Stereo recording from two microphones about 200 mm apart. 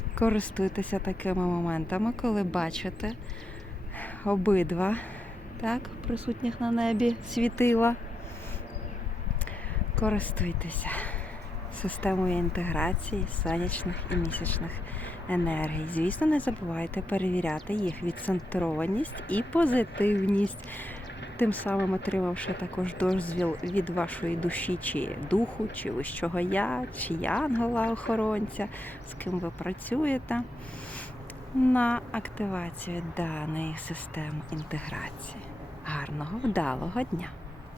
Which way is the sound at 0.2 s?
5° left (ahead or behind).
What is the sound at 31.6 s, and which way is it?
A woman's voice, 10° left (ahead or behind).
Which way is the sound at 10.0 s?
5° left (ahead or behind).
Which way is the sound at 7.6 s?
10° left (ahead or behind).